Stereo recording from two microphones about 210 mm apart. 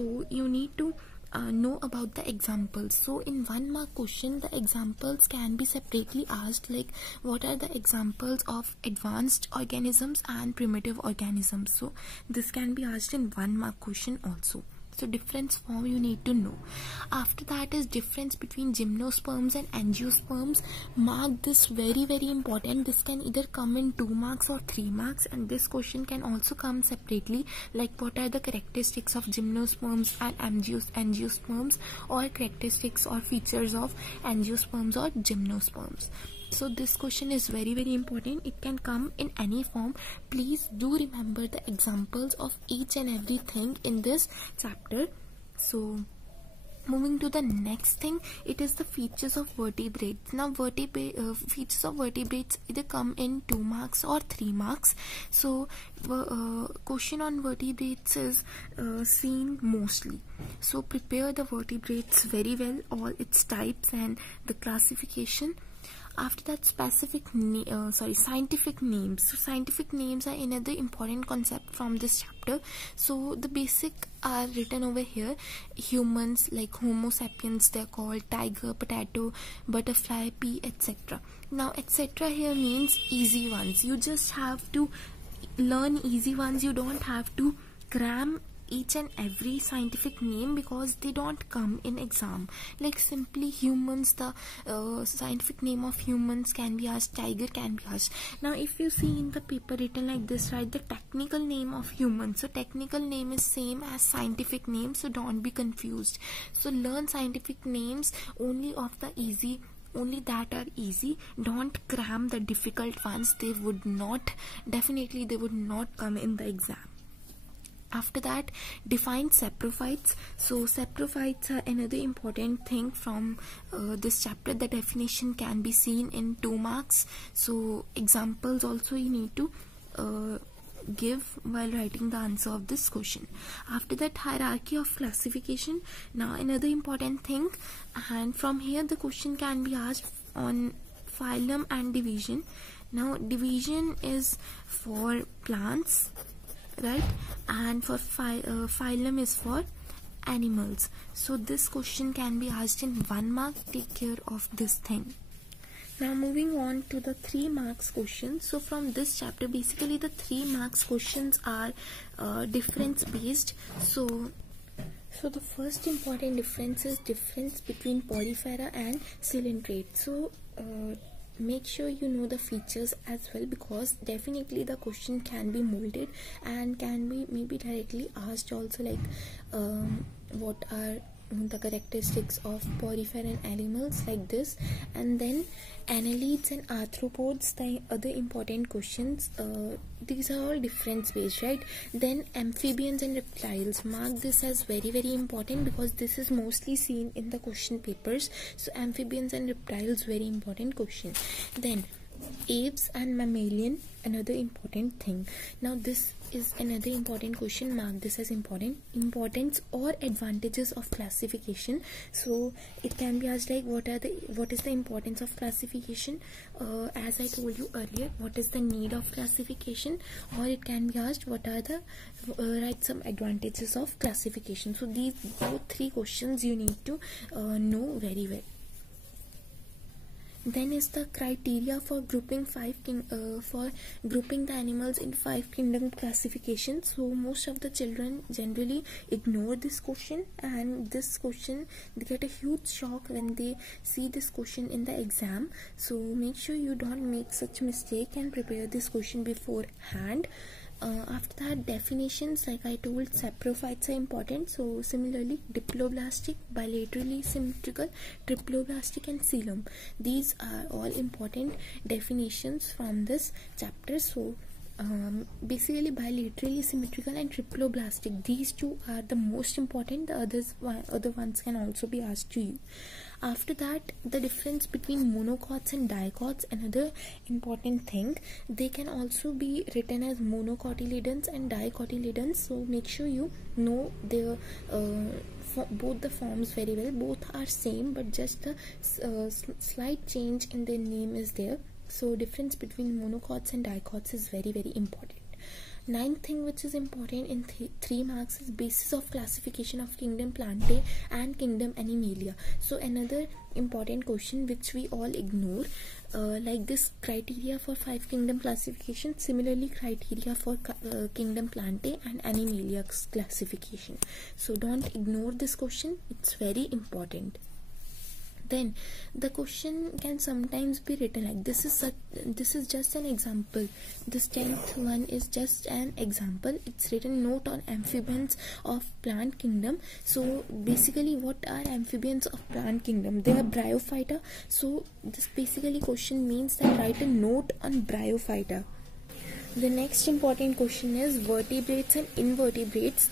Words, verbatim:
So you need to uh, know about the examples. So in one mark question, the examples can be separately asked, like what are the examples of advanced organisms and primitive organisms. So this can be asked in one mark question also. So difference form you need to know. After that is difference between gymnosperms and angiosperms. Mark this, very very important. This can either come in two marks or three marks, and this question can also come separately, like what are the characteristics of gymnosperms and angios angiosperms, or characteristics or features of angiosperms or gymnosperms. So this question is very very important. It can come in any form. Please do remember the examples of each and everything in this chapter. So moving to the next thing, it is the features of vertebrates. Now vertebrate uh, features of vertebrates either come in two marks or three marks. So uh, question on vertebrates is uh, seen mostly. So prepare the vertebrates very well, all its types and the classification. After that, specific uh, sorry scientific names. So scientific names are another important concept from this chapter. So the basic are written over here. Humans, like Homo sapiens, they're called tiger, potato, butterfly, pea, et cetera. Now et cetera here means easy ones. You just have to learn easy ones. You don't have to cram each and every scientific name because they don't come in exam. Like simply humans, the uh, scientific name of humans can be asked, tiger can be asked. Now if you see in the paper written like this, right, the technical name of humans, so technical name is same as scientific name, so don't be confused. So learn scientific names only of the easy, only that are easy. Don't cram the difficult ones. They would not, definitely they would not come in the exam. After that, define saprophytes. So saprophytes are another important thing from uh, this chapter. The definition can be seen in two marks. So examples also you need to uh, give while writing the answer of this question. After that, hierarchy of classification. Now another important thing, and from here the question can be asked on phylum and division. Now division is for plants, right, and for phy uh, phylum is for animals. So this question can be asked in one mark. Take care of this thing. Now moving on to the three marks questions. So from this chapter, basically the three marks questions are uh, difference based. So So the first important difference is difference between porifera and coelenterate. So uh, make sure you know the features as well, because definitely the question can be molded and can be maybe directly asked also, like um, what are the characteristics of poriferan animals like this. And then annelids and arthropods, the other important questions. Uh, these are all difference based, right? Then amphibians and reptiles, mark this as very very important because this is mostly seen in the question papers. So amphibians and reptiles, very important question. Then apes and mammalian, another important thing. Now this is another important question, mark this as important. Importance or advantages of classification. So it can be asked like what are the what is the importance of classification, uh, as I told you earlier, what is the need of classification, or it can be asked what are the uh, write some advantages of classification. So these both three questions you need to uh, know very well. Then is the criteria for grouping five king uh, for grouping the animals in five kingdom classification. So most of the children generally ignore this question, and this question they get a huge shock when they see this question in the exam. So make sure you don't make such mistake and prepare this question beforehand. Uh, after that, definitions, like I told, saprophytes are important. So similarly, diploblastic, bilaterally symmetrical, triploblastic and coelom. These are all important definitions from this chapter. So um, basically bilaterally symmetrical and triploblastic, these two are the most important. The others other ones can also be asked to you. After that, the difference between monocots and dicots, another important thing. They can also be written as monocotyledons and dicotyledons. So make sure you know their uh, both the forms very well. Both are same, but just a uh, slight change in their name is there. So difference between monocots and dicots is very very important. Ninth thing which is important in th three marks is basis of classification of kingdom Plantae and kingdom Animalia. So another important question which we all ignore, uh, like this criteria for five kingdom classification, similarly criteria for uh, kingdom Plantae and Animalia classification. So don't ignore this question, it's very important. Then the question can sometimes be written like this is such, this is just an example. This tenth one is just an example. It's written note on amphibians of plant kingdom. So basically what are amphibians of plant kingdom? They are bryophyta. So this basically question means that write a note on bryophyta. The next important question is vertebrates and invertebrates.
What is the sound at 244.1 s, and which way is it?
A woman's voice, centre (ahead or behind).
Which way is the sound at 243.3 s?
15° right (ahead or behind).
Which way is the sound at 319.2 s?
Centre (ahead or behind).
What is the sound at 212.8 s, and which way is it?
Speech, centre (ahead or behind).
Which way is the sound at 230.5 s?
Centre (ahead or behind).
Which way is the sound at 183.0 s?
Centre (ahead or behind).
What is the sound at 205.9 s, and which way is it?
A woman's voice, centre (ahead or behind).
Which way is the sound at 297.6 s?
Centre (ahead or behind).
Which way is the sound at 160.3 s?
5° left (ahead or behind).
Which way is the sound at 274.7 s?
5° right (ahead or behind).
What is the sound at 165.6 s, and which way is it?
Speech, centre (ahead or behind).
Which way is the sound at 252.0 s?
Centre (ahead or behind).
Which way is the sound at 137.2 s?
Centre (ahead or behind).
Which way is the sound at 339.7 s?
Centre (ahead or behind).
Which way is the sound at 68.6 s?
Centre (ahead or behind).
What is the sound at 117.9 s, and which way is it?
Speech, centre (ahead or behind).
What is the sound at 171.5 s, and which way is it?
Speech, centre (ahead or behind).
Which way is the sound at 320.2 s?
Centre (ahead or behind).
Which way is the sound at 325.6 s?
Centre (ahead or behind).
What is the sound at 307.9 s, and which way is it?
A woman's voice, centre (ahead or behind).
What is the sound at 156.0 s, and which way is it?
A woman's voice, 5° left (ahead or behind).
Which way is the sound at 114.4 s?
Centre (ahead or behind).